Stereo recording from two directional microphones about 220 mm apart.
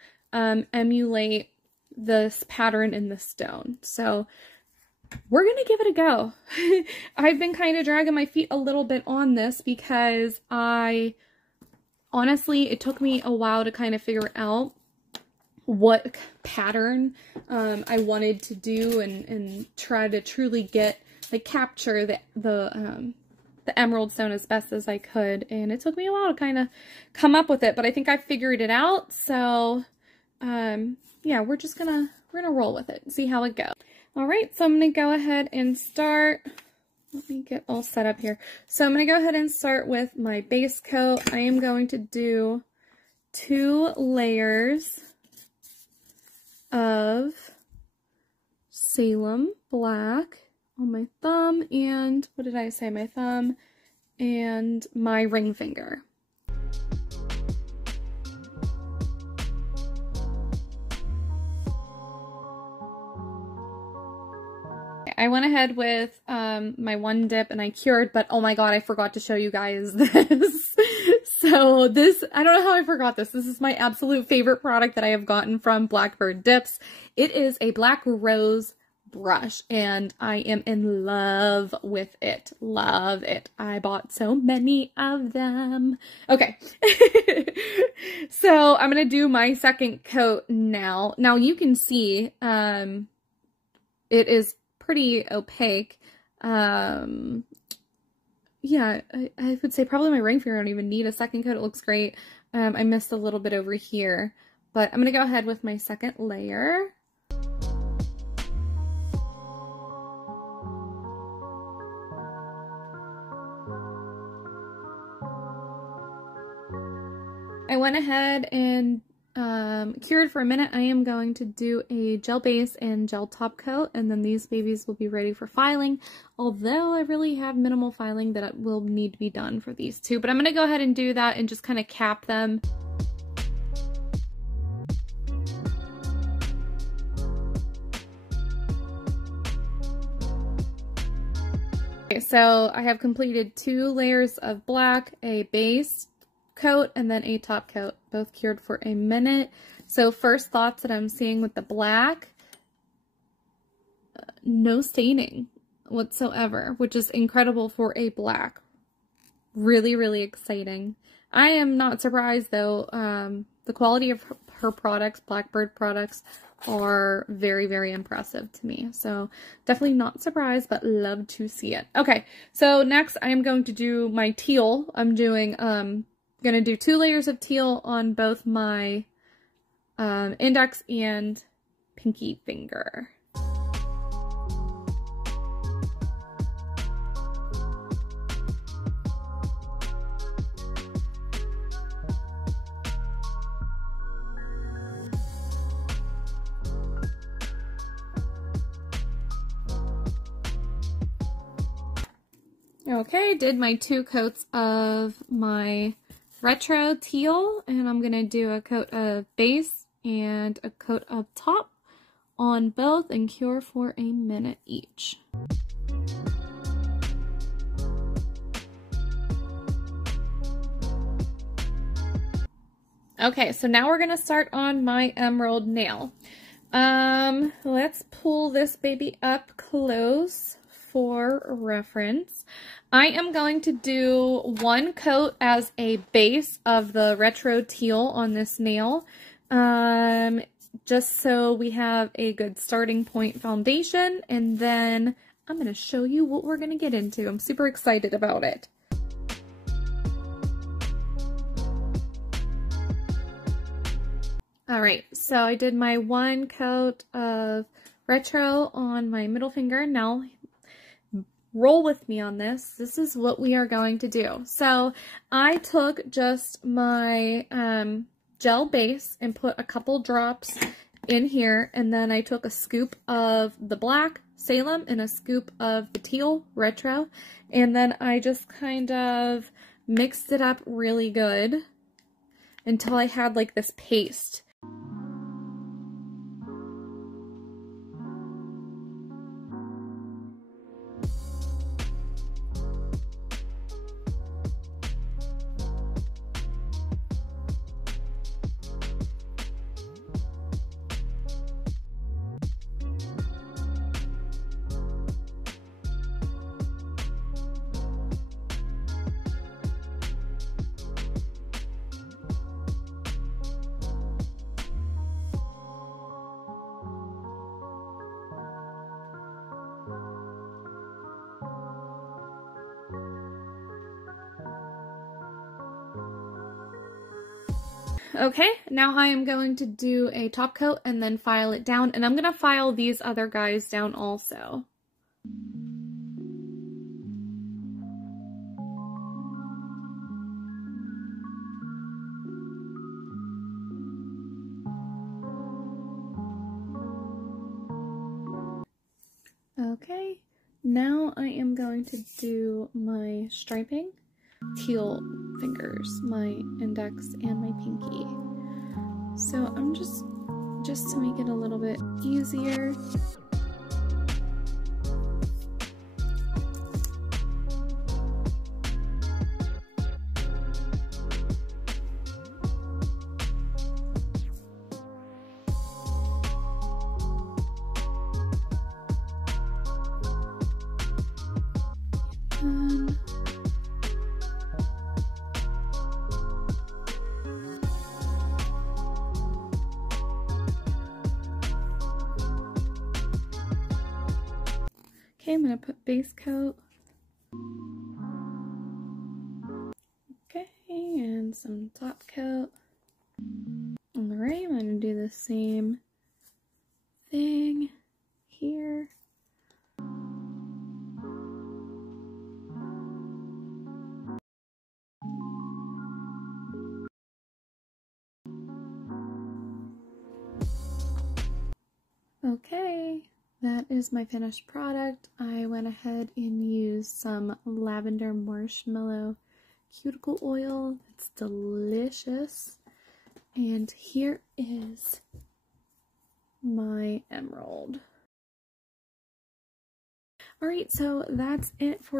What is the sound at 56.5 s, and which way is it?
Music, centre (ahead or behind).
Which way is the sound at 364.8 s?
Centre (ahead or behind).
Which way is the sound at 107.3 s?
Centre (ahead or behind).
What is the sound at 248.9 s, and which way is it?
Music, centre (ahead or behind).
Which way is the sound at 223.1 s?
Centre (ahead or behind).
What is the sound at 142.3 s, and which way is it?
Speech, 15° left (ahead or behind).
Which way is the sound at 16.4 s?
35° right (ahead or behind).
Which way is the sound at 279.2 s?
5° left (ahead or behind).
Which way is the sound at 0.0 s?
10° left (ahead or behind).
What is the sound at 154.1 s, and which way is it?
A woman's voice, 20° left (ahead or behind).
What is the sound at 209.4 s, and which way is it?
Speech, 25° left (ahead or behind).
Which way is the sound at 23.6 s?
Centre (ahead or behind).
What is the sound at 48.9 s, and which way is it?
Speech, 20° left (ahead or behind).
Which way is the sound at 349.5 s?
10° left (ahead or behind).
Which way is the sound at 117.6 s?
15° left (ahead or behind).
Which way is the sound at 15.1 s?
5° right (ahead or behind).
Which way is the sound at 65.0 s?
5° left (ahead or behind).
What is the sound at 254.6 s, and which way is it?
A woman's voice, 15° left (ahead or behind).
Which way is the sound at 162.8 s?
15° left (ahead or behind).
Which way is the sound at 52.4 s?
Centre (ahead or behind).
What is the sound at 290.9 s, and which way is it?
Music, centre (ahead or behind).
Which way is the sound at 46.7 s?
10° left (ahead or behind).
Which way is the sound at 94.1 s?
15° left (ahead or behind).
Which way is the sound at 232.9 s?
Centre (ahead or behind).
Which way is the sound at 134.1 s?
Centre (ahead or behind).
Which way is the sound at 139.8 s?
Centre (ahead or behind).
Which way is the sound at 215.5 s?
Centre (ahead or behind).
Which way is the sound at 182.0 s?
10° left (ahead or behind).